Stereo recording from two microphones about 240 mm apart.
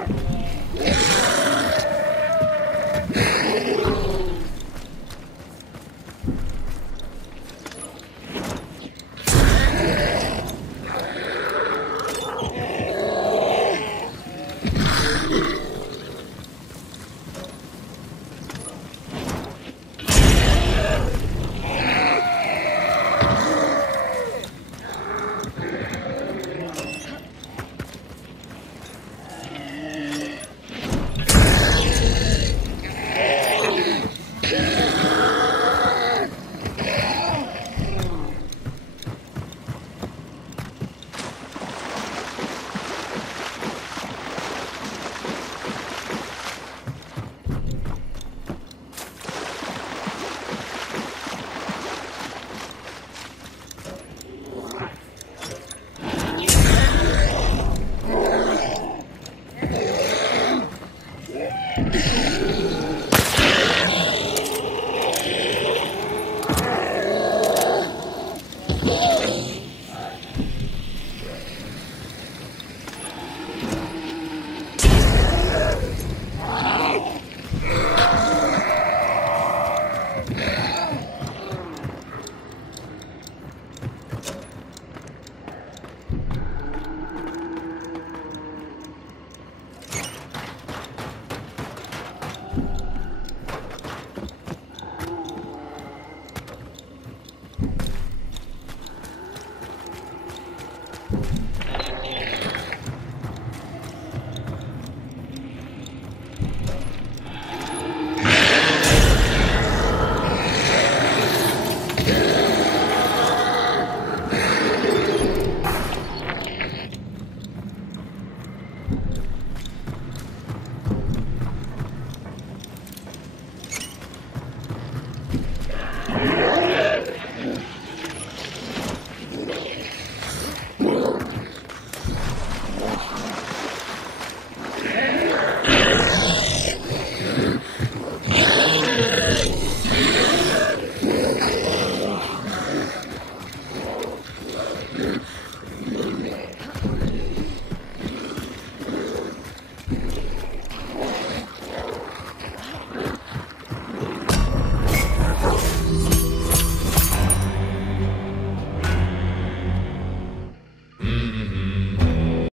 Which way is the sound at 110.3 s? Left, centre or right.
Left.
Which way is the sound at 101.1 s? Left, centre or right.
Centre.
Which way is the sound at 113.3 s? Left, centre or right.
Left.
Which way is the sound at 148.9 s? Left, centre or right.
Right.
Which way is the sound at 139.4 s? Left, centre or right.
Right.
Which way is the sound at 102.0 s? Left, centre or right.
Right.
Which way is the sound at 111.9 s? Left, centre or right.
Left.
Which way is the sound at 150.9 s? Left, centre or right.
Right.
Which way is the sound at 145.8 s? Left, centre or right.
Right.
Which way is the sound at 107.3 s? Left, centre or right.
Centre.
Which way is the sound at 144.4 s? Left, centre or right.
Right.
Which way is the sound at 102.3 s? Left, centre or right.
Right.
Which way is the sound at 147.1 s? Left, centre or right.
Right.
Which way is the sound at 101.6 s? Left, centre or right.
Centre.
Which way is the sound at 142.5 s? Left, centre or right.
Right.